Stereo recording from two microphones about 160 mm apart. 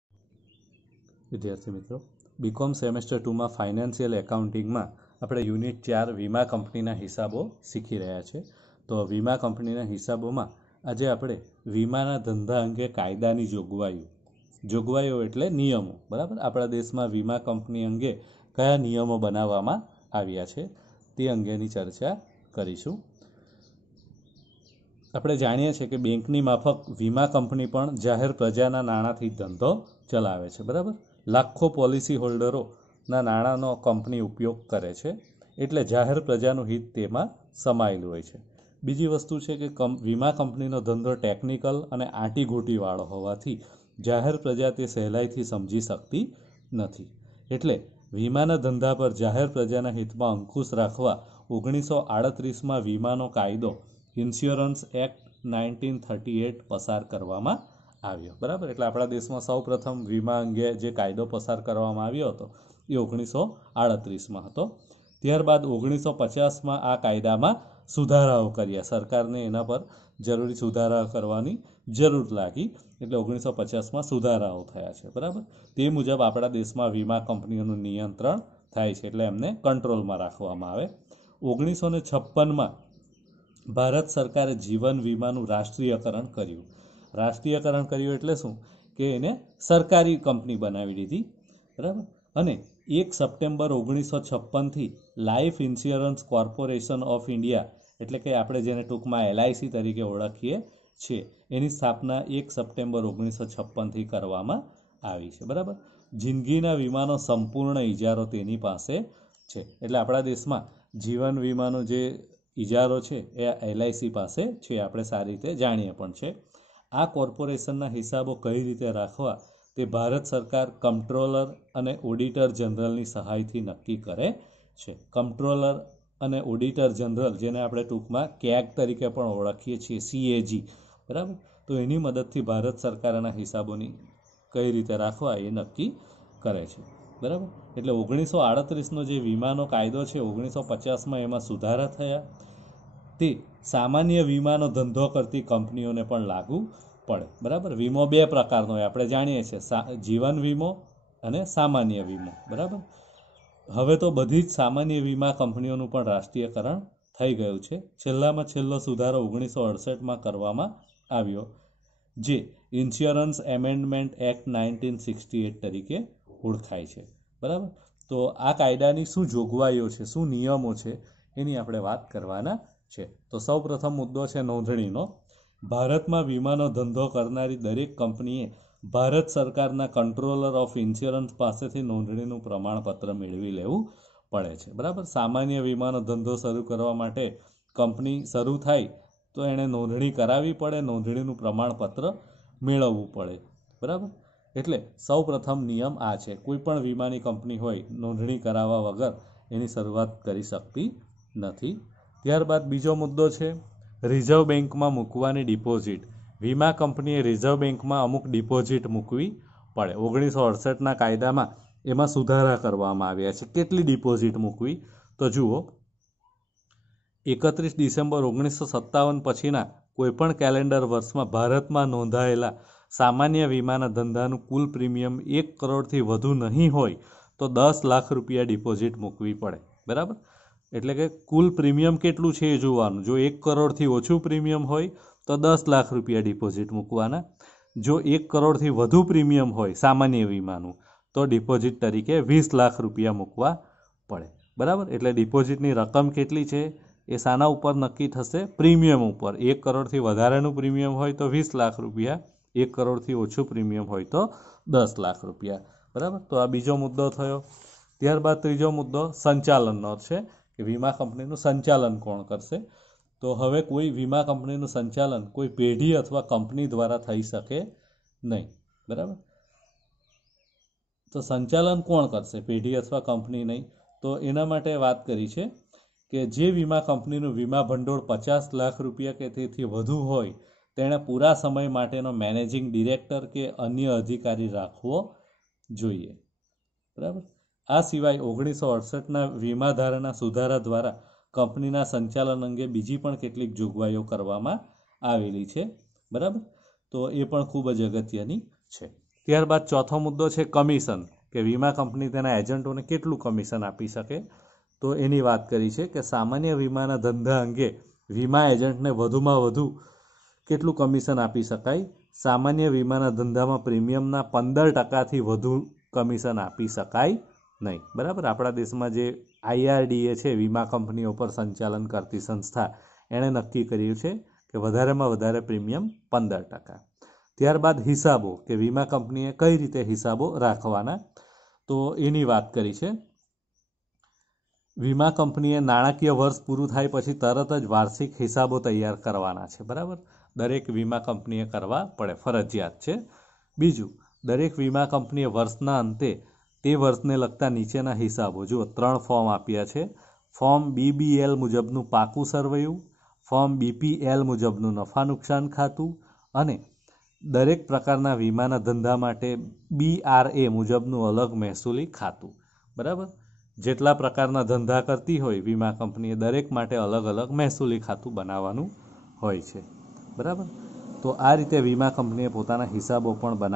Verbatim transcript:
વિદ્યાર્થી મિત્રો, BCom semester ટુમાં financial એકાઉન્ટિંગમાં આપણે યુનિટ ચાર વીમા કંપનીના હિસાબો શીખી રહ્યા છે. તો વીમા કંપનીના હિસાબોમાં આજે આપણે વીમાના ધંધા અંગે કાયદાની જોગવાઈઓ જોગવાઈઓ એટલે નિયમો, બરાબર, આપણા દેશમાં વીમા કંપની અંગે કયા નિયમો બનાવવામાં આવ્યા છે તે અંગેની ચર્ચા કરીશું. આપણે જાણીએ છીએ કે બેંકની માફક વીમા કંપની પણ જાહેર પ્રજાના નાણાંથી ધંધો ચલાવે છે, બરાબર. લાખો પોલિસી હોલ્ડરોના નાણાંનો કંપની ઉપયોગ કરે છે, એટલે જાહેર પ્રજાનું હિત તેમાં સમાયેલું હોય છે. બીજી વસ્તુ છે કે વીમા કંપનીનો ધંધો ટેકનિકલ અને આંટીઘૂંટીવાળો હોવાથી જાહેર પ્રજા તે સહેલાઈથી સમજી શકતી નથી. એટલે વીમાના ધંધા પર જાહેર પ્રજાના હિતમાં અંકુશ રાખવા ઓગણીસો આડત્રીસમાં વીમાનો કાયદો insurance act nineteen thirty eight પસાર કરવામાં આવ્યો, બરાબર. એટલે આપણા દેશમાં સૌ પ્રથમ વીમા અંગે જે કાયદો પસાર કરવામાં આવ્યો હતો એ ઓગણીસો આડત્રીસમાં હતો. ત્યારબાદ ઓગણીસો પચાસમાં આ કાયદામાં સુધારાઓ કર્યા. સરકારને એના પર જરૂરી સુધારા કરવાની જરૂર લાગી, એટલે ઓગણીસો પચાસમાં સુધારાઓ થયા છે, બરાબર. તે મુજબ આપણા દેશમાં વીમા કંપનીઓનું નિયંત્રણ થાય છે, એટલે એમને કંટ્રોલમાં રાખવામાં આવે. ઓગણીસો ને છપ્પનમાં ભારત સરકારે જીવન વીમાનું રાષ્ટ્રીયકરણ કર્યું. રાષ્ટ્રીયકરણ કર્યું એટલે શું કે એને સરકારી કંપની બનાવી દીધી, બરાબર. અને એક સપ્ટેમ્બર ઓગણીસો છપ્પનથી life insurance corporation of India, એટલે કે આપણે જેને ટૂંકમાં એલઆઈસી તરીકે ઓળખીએ છીએ, એની સ્થાપના એક સપ્ટેમ્બર ઓગણીસો છપ્પનથી કરવામાં આવી છે, બરાબર. જિંદગીના વીમાનો સંપૂર્ણ ઇજારો તેની પાસે છે, એટલે આપણા દેશમાં જીવન વીમાનો જે ઇજારો છે એ એલઆઈસી પાસે છે, આપણે સારી રીતે જાણીએ પણ છે. આ કોર્પોરેશનના હિસાબો કઈ રીતે રાખવા તે ભારત સરકાર કમ્પ્ટ્રોલર અને ઓડિટર જનરલની સહાયથી નક્કી કરે છે. કમ્પ્ટ્રોલર અને ઓડિટર જનરલ, જેને આપણે ટૂંકમાં કેગ તરીકે પણ ઓળખીએ છીએ, સીએજી, બરાબર. તો એની મદદથી ભારત સરકારના હિસાબોની કઈ રીતે રાખવા એ નક્કી કરે છે, બરાબર. એટલે ઓગણીસો આડત્રીસનો જે વીમાનો કાયદો છે, ઓગણીસો પચાસમાં એમાં સુધારા થયા. તે સામાન્ય વીમાનો ધંધો કરતી કંપનીઓને પણ લાગુ પડે, બરાબર. વીમો બે પ્રકારનો હોય, આપણે જાણીએ છીએ, જીવન વીમો અને સામાન્ય વીમો, બરાબર. હવે તો બધી જ સામાન્ય વીમા કંપનીઓનું પણ રાષ્ટ્રીયકરણ થઈ ગયું છે. છેલ્લામાં છેલ્લો સુધારો ઓગણીસો અડસઠમાં કરવામાં આવ્યો, જે insurance amendment act nineteen sixty eight તરીકે ઓળખાય છે, બરાબર. તો આ કાયદાની શું જોગવાઈઓ છે, શું નિયમો છે, એની આપણે વાત કરવાના છે. તો સૌ પ્રથમ મુદ્દો છે નોંધણીનો. ભારતમાં વીમાનો ધંધો કરનારી દરેક કંપનીએ ભારત સરકારના કંટ્રોલર ઓફ ઇન્સ્યોરન્સ પાસેથી નોંધણીનું પ્રમાણપત્ર મેળવી લેવું પડે છે, બરાબર. સામાન્ય વીમાનો ધંધો શરૂ કરવા માટે કંપની શરૂ થાય તો એણે નોંધણી કરાવવી પડે, નોંધણીનું પ્રમાણપત્ર મેળવવું પડે, બરાબર. એટલે સૌ પ્રથમ નિયમ આ છે, કોઈ પણ વીમાની કંપની હોય નોંધણી કરાવવા વગર એની શરૂઆત કરી શકતી નથી. ત્યારબાદ બીજો મુદ્દો છે રિઝર્વ બેંકમાં મૂકવાની ડિપોઝિટ. વીમા કંપનીએ રિઝર્વ બેંકમાં અમુક ડિપોઝિટ મૂકવી પડે. ઓગણીસો અડસઠના કાયદામાં એમાં સુધારા કરવામાં આવ્યા છે. કેટલી ડિપોઝિટ મૂકવી? તો જુઓ, એકત્રીસ ડિસેમ્બર ઓગણીસો સત્તાવન પછીના કોઈપણ કેલેન્ડર વર્ષમાં ભારતમાં નોંધાયેલા સામાન્ય વીમાના ધંધાનું કુલ પ્રીમિયમ એક કરોડથી વધુ નહીં હોય તો દસ લાખ રૂપિયા ડિપોઝિટ મૂકવી પડે, બરાબર. એટલે કે કુલ પ્રીમિયમ કેટલું છે એ જોવાનું. જો એક કરોડથી ઓછું પ્રીમિયમ હોય તો દસ લાખ રૂપિયા ડિપોઝિટ મૂકવાના. જો એક કરોડથી વધુ પ્રીમિયમ હોય સામાન્ય વીમાનું તો ડિપોઝિટ તરીકે વીસ લાખ રૂપિયા મૂકવા પડે, બરાબર. એટલે ડિપોઝિટની રકમ કેટલી છે એ શાના ઉપર નક્કી થશે? પ્રીમિયમ ઉપર. એક કરોડથી વધારેનું પ્રીમિયમ હોય તો વીસ લાખ રૂપિયા, એક કરોડથી ઓછું પ્રીમિયમ હોય તો દસ લાખ રૂપિયા, બરાબર. તો આ બીજો મુદ્દો થયો. ત્યારબાદ ત્રીજો મુદ્દો સંચાલનનો છે કે વીમા કંપનીનું સંચાલન કોણ કરશે? તો હવે કોઈ વીમા કંપનીનું સંચાલન કોઈ પેઢી અથવા કંપની દ્વારા થઈ શકે નહીં, બરાબર. તો સંચાલન કોણ કરશે? પેઢી અથવા કંપની નહીં. તો એના માટે વાત કરી છે કે જે વીમા કંપનીનું વીમા ભંડોળ પચાસ લાખ રૂપિયા કે તેથી વધુ હોય તેણે પૂરા સમય માટેનો મેનેજિંગ ડિરેક્ટર કે અન્ય અધિકારી રાખવો જોઈએ, બરાબર. આ સિવાય ઓગણીસો અડસઠના વીમા ધારાના સુધારા દ્વારા કંપનીના સંચાલન અંગે બીજી પણ કેટલીક જોગવાઈઓ કરવામાં આવેલી છે, બરાબર. તો એ પણ ખૂબ જ અગત્યની છે. ત્યારબાદ ચોથો મુદ્દો છે કમિશન, કે વીમા કંપની તેના એજન્ટોને કેટલું કમિશન આપી શકે? તો એની વાત કરી છે કે સામાન્ય વીમાના ધંધા અંગે વીમા એજન્ટને વધુમાં વધુ કેટલું કમિશન આપી શકાય? સામાન્ય વીમાના ધંધામાં પ્રીમિયમના પંદર ટકાથી વધુ કમિશન આપી શકાય નહીં, બરાબર. આપણા દેશમાં જે આઈઆરડીએ છે, વીમા કંપનીઓ પર સંચાલન કરતી સંસ્થા, એણે નક્કી કર્યું છે કે વધારેમાં વધારે પ્રીમિયમ પંદર ટકા. ત્યારબાદ હિસાબો, કે વીમા કંપનીએ કઈ રીતે હિસાબો રાખવાના? તો એની વાત કરી છે. વીમા કંપનીએ નાણાકીય વર્ષ પૂરું થાય પછી તરત જ વાર્ષિક હિસાબો તૈયાર કરવાના છે, બરાબર. દરેક વીમા કંપનીએ કરવા પડે, ફરજિયાત છે. બીજું, દરેક વીમા કંપનીએ વર્ષના અંતે તે વર્ષને લગતા નીચેના હિસાબો, જુઓ ત્રણ ફોર્મ આપ્યા છે. ફોર્મ બીબીએલ મુજબનું પાકું સરવૈયું, ફોર્મ બીપીએલ મુજબનું નફા નુકસાન ખાતું અને દરેક પ્રકારના વીમાના ધંધા માટે બીઆરએ મુજબનું અલગ મહેસૂલી ખાતું, બરાબર. જેટલા પ્રકારના ધંધા કરતી હોય વીમા કંપનીએ દરેક માટે અલગ અલગ મહેસૂલી ખાતું બનાવવાનું હોય છે, બરાબર. તો આ રીતે વીમા કંપનીએ પોતાના હિસાબો પણ બનાવ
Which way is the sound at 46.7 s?
40° right (ahead or behind).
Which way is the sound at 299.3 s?
10° right (ahead or behind).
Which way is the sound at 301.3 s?
15° right (ahead or behind).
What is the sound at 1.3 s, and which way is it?
Speech, 25° right (ahead or behind).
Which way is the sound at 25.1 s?
35° right (ahead or behind).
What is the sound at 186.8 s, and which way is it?
Speech, 40° right (ahead or behind).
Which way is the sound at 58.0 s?
30° right (ahead or behind).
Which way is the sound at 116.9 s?
45° right (ahead or behind).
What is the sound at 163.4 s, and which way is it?
Speech, 45° right (ahead or behind).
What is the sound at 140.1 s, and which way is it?
A man's voice, 45° right (ahead or behind).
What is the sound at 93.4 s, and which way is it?
Speech, 45° right (ahead or behind).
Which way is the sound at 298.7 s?
25° right (ahead or behind).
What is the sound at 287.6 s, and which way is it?
Speech, 40° right (ahead or behind).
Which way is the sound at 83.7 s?
40° right (ahead or behind).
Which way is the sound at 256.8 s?
15° right (ahead or behind).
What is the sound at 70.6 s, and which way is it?
A man's voice, 35° right (ahead or behind).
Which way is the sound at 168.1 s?
40° right (ahead or behind).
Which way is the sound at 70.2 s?
25° right (ahead or behind).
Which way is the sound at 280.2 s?
30° right (ahead or behind).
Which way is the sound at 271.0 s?
40° right (ahead or behind).